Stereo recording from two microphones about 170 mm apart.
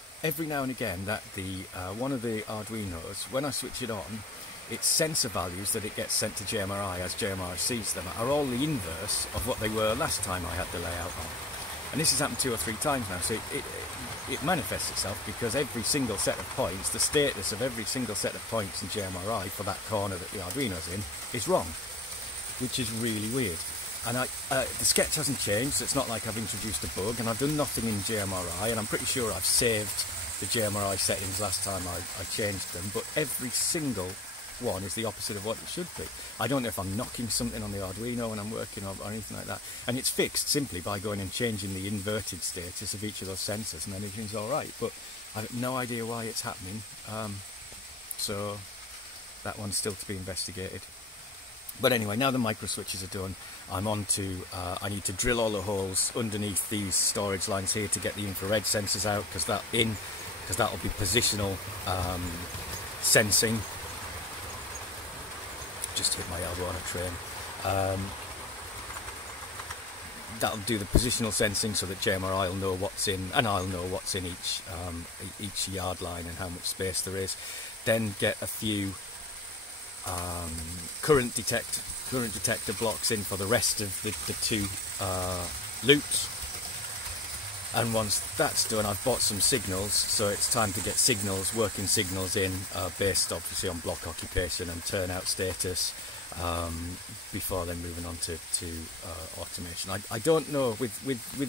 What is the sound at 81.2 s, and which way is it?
Speech, 20° left (ahead or behind).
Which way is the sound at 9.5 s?
15° left (ahead or behind).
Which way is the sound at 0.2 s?
25° left (ahead or behind).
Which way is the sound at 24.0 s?
20° left (ahead or behind).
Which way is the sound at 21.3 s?
15° left (ahead or behind).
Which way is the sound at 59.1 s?
20° left (ahead or behind).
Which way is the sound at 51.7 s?
25° left (ahead or behind).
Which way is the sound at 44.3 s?
35° left (ahead or behind).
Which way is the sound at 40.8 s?
20° left (ahead or behind).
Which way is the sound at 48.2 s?
20° left (ahead or behind).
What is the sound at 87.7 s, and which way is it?
Speech, 25° left (ahead or behind).